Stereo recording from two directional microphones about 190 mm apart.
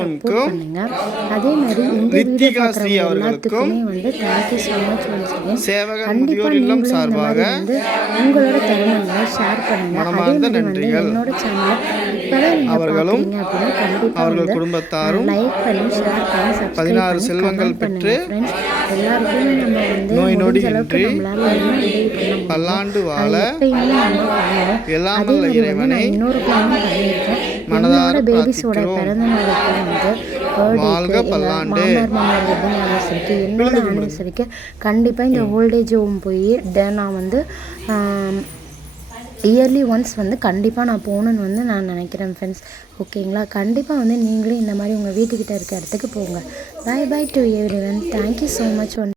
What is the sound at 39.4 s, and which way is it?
Speech, 15° right (ahead or behind).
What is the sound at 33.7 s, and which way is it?
Speech, 15° right (ahead or behind).